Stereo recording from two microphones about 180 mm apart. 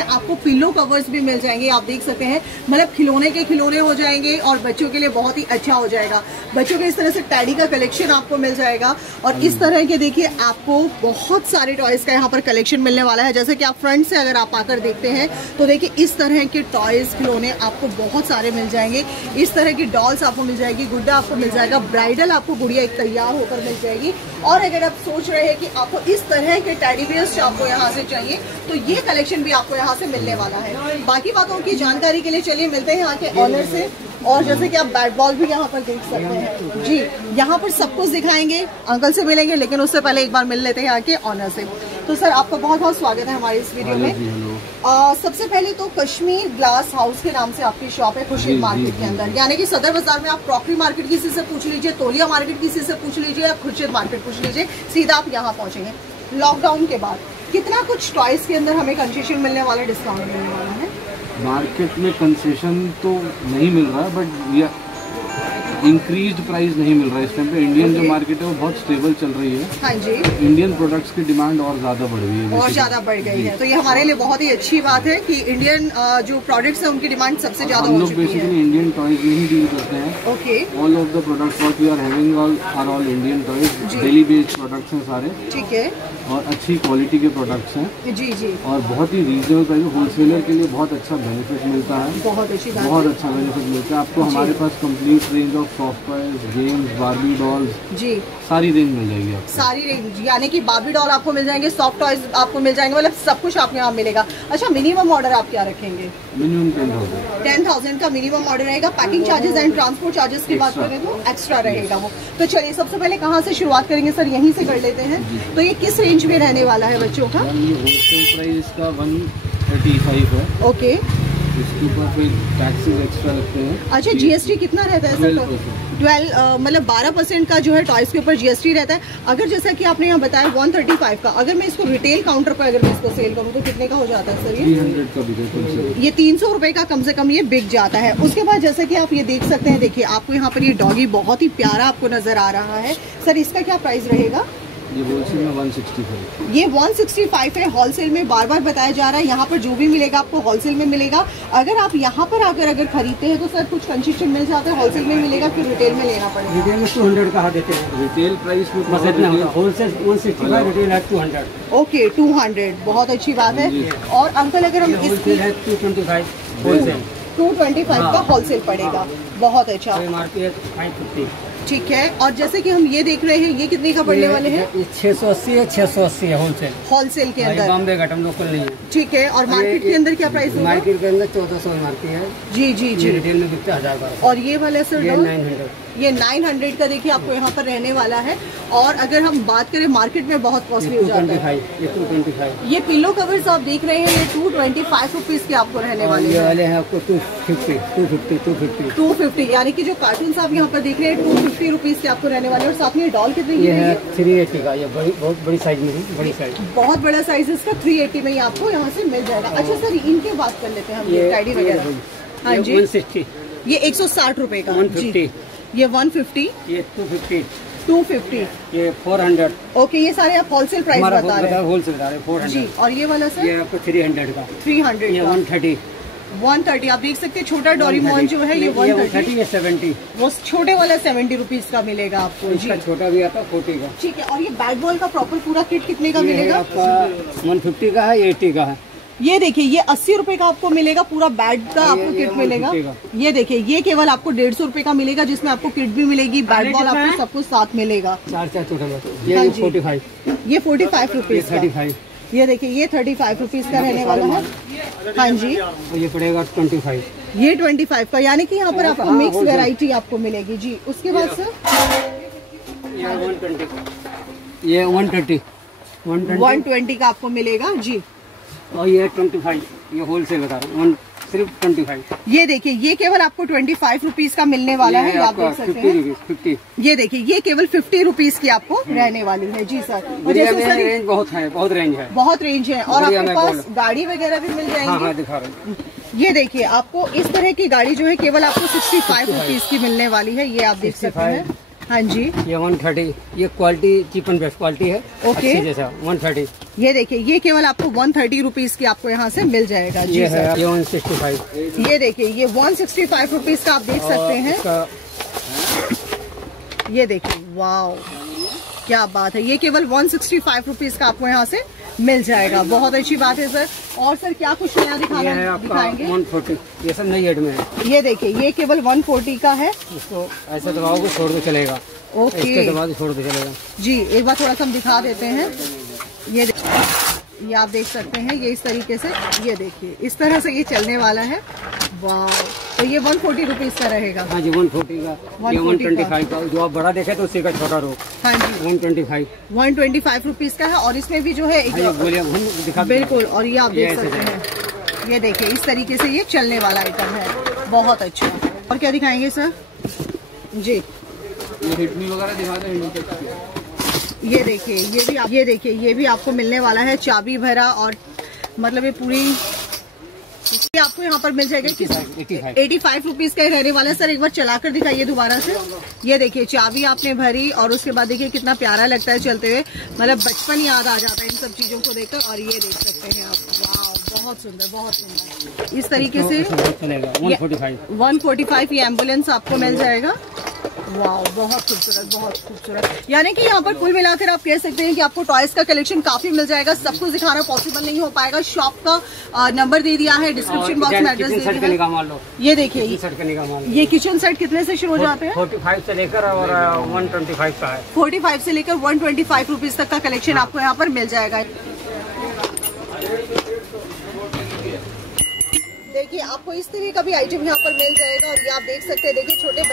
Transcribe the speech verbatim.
आपको pillow covers भी मिल जाएंगे, आप देख सकते हैं, मतलब खिलौने के खिलौने हो जाएंगे और बच्चों के लिए बहुत ही अच्छा हो जाएगा। बच्चों के इस तरह से टैडी का कलेक्शन आपको मिल जाएगा और इस तरह के देखिए आपको बहुत सारे टॉयज का यहाँ पर कलेक्शन मिलने वाला है। जैसे कि आप फ्रंट से अगर आप आकर देखते हैं तो देखिए इस तरह के टॉयज खिलौने आपको बहुत सारे मिल जाएंगे। इस तरह की डॉल्स आपको मिल जाएगी, गुड्डा आपको मिल जाएगा, ब्राइडल आपको गुड़िया एक तैयार होकर मिल जाएगी। और अगर आप सोच रहे हैं कि आपको इस तरह के टैडी बियर्स आपको यहाँ से चाहिए तो ये कलेक्शन भी आपको यहाँ से मिलने वाला है। बाकी बातों की जानकारी के लिए चलिए मिलते हैं यहाँ के ऑनर से। और जैसे कि आप बैट बॉल भी यहाँ पर देख सकते हैं जी, यहाँ पर सब कुछ दिखाएंगे, अंकल से मिलेंगे, लेकिन उससे पहले एक बार मिल लेते हैं यहाँ के ऑनर से। तो सर आपका बहुत बहुत स्वागत है हमारे इस वीडियो में। आ, सबसे पहले तो कश्मीर ग्लास हाउस के नाम से आपकी शॉप है खुर्शीद मार्केट के अंदर, यानी कि सदर बाजार में आप क्रॉकरी मार्केट किसी से पूछ लीजिए, तोलिया मार्केट किसी से पूछ लीजिए या खुर्शीद मार्केट पूछ लीजिए, सीधा आप यहाँ पहुँचेंगे। लॉकडाउन के बाद कितना कुछ टॉयज के अंदर हमें कंसेशन मिलने वाला, डिस्काउंट मिलने वाला है? मार्केट में कंसेशन तो नहीं मिल रहा है, बट ये इंक्रीज्ड प्राइस नहीं मिल रहा है इस टाइम पे। इंडियन जो मार्केट है वो बहुत स्टेबल चल रही है। हाँ जी, इंडियन प्रोडक्ट्स की डिमांड और ज्यादा बढ़ गई है, और ज्यादा बढ़ गई है। तो ये हमारे लिए बहुत ही अच्छी बात है कि इंडियन जो प्रोडक्ट्स है उनकी डिमांड सबसे ज्यादा हो चुकी है। हम लोग बेसिकली इंडियन टॉयज में ही डील करते हैं। Okay, all of the products what we are having all are all Indian toys, daily based products हैं सारे। ठीक है, और अच्छी क्वालिटी के प्रोडक्ट्स हैं जी जी, और बहुत ही रीजनेबल प्राइस। होलसेलर के लिए बहुत अच्छा बेनिफिट मिलता है, बहुत अच्छी बात, बहुत अच्छा बेनिफिट मिलता है आपको। हमारे पास complete range of soft toys, games, Barbie dolls जी, सारी रेंज मिल जाएगी आपको। सारी रेंज यानी कि बार्बी डॉल आपको मिल जाएंगे, सॉफ्ट टॉयज आपको मिल जाएंगे, मतलब सब कुछ आपको यहाँ मिलेगा। अच्छा, मिनिमम ऑर्डर आप क्या रखेंगे? Minimum ten thousand ten thousand का मिनिमम ऑर्डर रहेगा। Packing charges and transport charges की बात करें तो एक्स्ट्रा रहेगा वो। तो चलिए सबसे पहले कहाँ से शुरुआत करेंगे सर? यहीं से कर लेते हैं। तो ये किस रेंज में रहने वाला है बच्चों का? होलसेल प्राइस इसका वन थर्टी फाइव है। ओके, इसके ऊपर फिर टैक्सेस एक्स्ट्रा लगते हैं। अच्छा, जीएसटी कितना रहता है सर? ट्वेल्व मतलब बारह परसेंट का जो है टॉयज के ऊपर जीएसटी रहता है। अगर जैसा कि आपने यहाँ बताया वन थर्टी फाइव का, अगर मैं इसको रिटेल काउंटर पर अगर मैं इसको सेल करूँ तो कितने का हो जाता है सर? ये हंड्रेड का बिक, ये तीन सौ रुपए का कम से कम ये बिक जाता है। उसके बाद जैसा कि आप ये देख सकते हैं, देखिए आपको यहाँ पर ये डॉगी बहुत ही प्यारा आपको नजर आ रहा है। सर इसका क्या प्राइस रहेगा? ये होलसेल में वन सिक्सटी फाइव, ये वन सिक्सटी फाइव है। होलसेल में बार बार बताया जा रहा है, यहाँ पर जो भी मिलेगा आपको होलसेल में मिलेगा। अगर आप यहाँ पर आकर अगर खरीदते हैं तो सर कुछ कंसेशन मिल जाता है, होलसेल में मिलेगा फिर रिटेल में लेना पड़ेगा। रिटेल में टू हंड्रेड का देते हैं, रिटेल प्राइस में wholesale one sixty five, retail है two hundred. Okay, two hundred, बहुत अच्छी बात है। और अंकल अगर हम इसकी to twenty five wholesale, to twenty five का होलसेल पड़ेगा, बहुत अच्छा। फाइव फिफ्टी, ठीक है। और जैसे कि हम ये देख रहे हैं, ये कितने का पड़ने वाले हैं? छह सौ अस्सी है, छह सौ अस्सी है होलसेल, होलसेल के अंदर, बॉम्बे घाट हम लोकल नहीं है। ठीक है, और मार्केट के अंदर क्या प्राइस है? मार्केट के अंदर चौदह सौ मार्केट है जी जी जी, रिटेल में बिकता है हजार बारह। और ये वाला सर नाइन हंड्रेड, ये नाइन हंड्रेड का देखिए आपको यहाँ पर रहने वाला है। और अगर हम बात करें मार्केट में बहुत कॉस्टली हो जाता है, ये टू ट्वेंटी फाइव। ये पिलो कवर्स आप देख रहे हैं, ये टू ट्वेंटी फाइव रुपीज के आपको रहने वाले हैं। आपको to fifty to fifty to fifty to fifty यानी कि जो कार्टून आप यहाँ पर देख रहे हैं टू फिफ्टी रुपीज के आपको रहने वाले। और साथ में डॉल कितने की है? थ्री एटी का, ये बड़ी बहुत बड़ी साइज में है, बड़ी साइज, बहुत बड़ा साइज इसका, थ्री एटी में ही आपको यहाँ से मिल जाएगा। अच्छा सर इनकी बात कर लेते हैं हम, ये टैडी वगैरह। हाँ जी, वन सिक्सटी, ये एक सौ साठ रुपए का, वन फिफ्टी, ये वन फिफ्टी, ये टू फिफ्टी। टू फिफ्टी, ये फोर हंड्रेड। ओके, ये सारे आप होलसेल प्राइस बता रहे हैं? होलसेल बता रहे हैं, फोर हंड्रेड। और ये वाला सर? ये आपको थ्री हंड्रेड का। थ्री हंड्रेड, ये वन थर्टी। वन थर्टी आप देख सकते हैं, छोटा डोरेमोन जो है ये वन थर्टी, ये सेवेंटी। वो छोटे वाला सेवेंटी रुपीज का मिलेगा आपको। इसका छोटा भी आता है फोर्टी का। ठीक है, और ये बैट बॉल का प्रॉपर पूरा किट कितने का मिलेगा? आपका वन फिफ्टी का है, एटी का है। ये देखिए, ये अस्सी रुपए का आपको मिलेगा, पूरा बैट का आपको किट मिलेगा। ये देखिए, ये केवल आपको डेढ़ सौ रुपए का मिलेगा, जिसमें आपको किट भी मिलेगी, बैट बॉल आपको सब कुछ साथ मिलेगा। चार चार छोटा, ये फोर्टी फाइव, ये forty five rupees, thirty five. ये देखिए, ये थर्टी फाइव रुपीज का रहने वाला है। हाँ जी, ये पड़ेगा ट्वेंटी फाइव, ये ट्वेंटी फाइव का, यानी कि यहाँ पर आपको मिक्स वेरायटी आपको मिलेगी जी। उसके बाद सर वन ट्वेंटी, ये वन ट्वेंटी, वन ट्वेंटी का आपको मिलेगा जी। और ये ट्वेंटी फाइव, ये होलसेल बता रहा हूँ, सिर्फ ट्वेंटी फाइव। ये देखिए, ये केवल आपको ट्वेंटी फाइव रुपीज का मिलने वाला है, आप देख सकते हैं। फिफ्टी, ये देखिए, ये केवल फिफ्टी रुपीज की आपको रहने वाली है जी सर। और जैसे सर रेंज बहुत है, बहुत रेंज है, बहुत रेंज है। और आपके पास गाड़ी वगैरह भी मिल जाएंगी। हाँ, दिखा रहे हैं। ये देखिए, आपको इस तरह की गाड़ी जो है केवल आपको सिक्सटी फाइव रुपीज की मिलने वाली है, ये आप देख सकते हैं। हाँ जी, ये वन थर्टी, ये quality cheap and best quality है। ओके, जैसा वन थर्टी। ये देखिए, ये केवल आपको वन थर्टी रुपीज की आपको यहाँ से मिल जाएगा जी। ये है ये वन सिक्सटी फाइव। ये देखिए, ये वन सिक्सटी फाइव रुपीज का आप देख सकते हैं। ये देखिए, वाओ क्या बात है, ये केवल वन सिक्सटी फाइव रुपीज का आपको यहाँ से मिल जाएगा। बहुत अच्छी बात है सर। और सर क्या कुछ नया दिखाना दिखाएंगे? वन फोर्टी, ये सब नई एड में है। ये देखिए, ये केवल वन फोर्टी का है। इसको ऐसे दबाओगे छोड़ दो चलेगा। ओके, इसके दबा दो छोड़ दो चलेगा जी। एक बार थोड़ा सा हम दिखा देते हैं। ये ये आप देख सकते हैं, ये इस तरीके से, ये देखिए इस तरह से ये चलने वाला है। वाह, तो ये वन फोर्टी रुपीज का रहेगा। हाँ जी, वन फोर्टी का, ये वन ट्वेंटी फाइव का। जो आप बड़ा देखे तो उसी का छोटा रो। हाँ जी, one twenty five, one twenty five rupees का है। और इसमें भी जो है दिखा, बिल्कुल। और ये आप देख सकते हैं, ये देखिए इस तरीके से ये चलने वाला आइटम है, बहुत अच्छा। और क्या दिखाएंगे सर जी? हिटनी वगैरह दिखा दें। ये देखिए, ये भी ये देखिए, ये भी आपको मिलने वाला है, चाबी भरा। और मतलब ये पूरी आपको यहाँ पर मिल जाएगा एटी फाइव रुपीज का ही रहने वाला है। सर एक बार चलाकर दिखाइए दोबारा से। ये देखिए, चाबी आपने भरी और उसके बाद देखिए कितना प्यारा लगता है चलते हुए, मतलब बचपन याद आ जाता है इन सब चीजों को देखकर। और ये देख सकते हैं आप, वाह बहुत सुंदर, बहुत सुंदर। इस तरीके से वन फोर्टी फाइव ये एम्बुलेंस आपको मिल जाएगा। वाह, बहुत खूबसूरत, बहुत खूबसूरत। यानी कि यहाँ पर कुल मिलाकर आप कह सकते हैं कि आपको टॉयज का कलेक्शन काफी मिल जाएगा। सब कुछ दिखाना पॉसिबल नहीं हो पाएगा। शॉप का नंबर दे दिया है, डिस्क्रिप्शन बॉक्स में एड्रेस दे दिया है। ये देखिए, ये किचन सेट कितने से शुरू हो जाते हैं? फोर्टी फाइव से लेकर और वन ट्वेंटी फाइव का है। फोर्टी फाइव से लेकर वन ट्वेंटी फाइव रुपीज तक का कलेक्शन आपको यहाँ पर मिल जाएगा। देखिए, आपको इस तरह का भी आइटम यहाँ पर मिल जाएगा। और ये आप देख सकते हैं, देखिए छोटे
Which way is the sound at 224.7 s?
75° left (ahead or behind).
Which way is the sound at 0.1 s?
60° right (ahead or behind).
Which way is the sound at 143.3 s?
40° right (ahead or behind).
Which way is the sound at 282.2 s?
45° right (ahead or behind).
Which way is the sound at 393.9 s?
25° right (ahead or behind).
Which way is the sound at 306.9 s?
85° left.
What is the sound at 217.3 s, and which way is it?
Speech, 75° left (ahead or behind).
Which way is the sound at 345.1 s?
75° left (ahead or behind).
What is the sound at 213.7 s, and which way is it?
Speech, 60° left (ahead or behind).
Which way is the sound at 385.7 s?
Centre (ahead or behind).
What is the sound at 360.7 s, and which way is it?
Speech, 70° left (ahead or behind).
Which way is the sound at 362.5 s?
85° left.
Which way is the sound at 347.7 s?
75° left (ahead or behind).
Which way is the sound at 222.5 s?
75° left (ahead or behind).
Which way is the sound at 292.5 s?
20° left (ahead or behind).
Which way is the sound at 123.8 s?
65° right (ahead or behind).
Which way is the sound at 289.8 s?
90° left.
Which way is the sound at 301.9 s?
65° left (ahead or behind).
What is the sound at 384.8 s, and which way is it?
Speech, 25° left (ahead or behind).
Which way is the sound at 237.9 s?
45° right (ahead or behind).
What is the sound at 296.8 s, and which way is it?
Speech, 65° left (ahead or behind).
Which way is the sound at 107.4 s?
50° right (ahead or behind).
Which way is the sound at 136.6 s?
65° right (ahead or behind).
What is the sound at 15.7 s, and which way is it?
A woman's voice, 50° right (ahead or behind).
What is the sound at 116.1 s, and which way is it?
Speech, 70° right (ahead or behind).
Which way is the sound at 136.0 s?
65° right (ahead or behind).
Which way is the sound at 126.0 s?
65° right (ahead or behind).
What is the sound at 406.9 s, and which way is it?
Speech, 25° right (ahead or behind).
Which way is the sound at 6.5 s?
45° right (ahead or behind).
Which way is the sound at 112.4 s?
20° right (ahead or behind).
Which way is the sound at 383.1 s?
80° left.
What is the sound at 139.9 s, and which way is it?
Speech, 65° right (ahead or behind).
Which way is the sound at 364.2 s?
85° left.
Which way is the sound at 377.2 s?
60° left (ahead or behind).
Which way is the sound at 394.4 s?
10° right (ahead or behind).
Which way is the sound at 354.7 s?
90° left.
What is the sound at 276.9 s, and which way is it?
Speech, 65° right (ahead or behind).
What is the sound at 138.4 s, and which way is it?
Speech, 45° right (ahead or behind).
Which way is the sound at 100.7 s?
15° right (ahead or behind).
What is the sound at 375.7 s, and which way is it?
Speech, 80° left.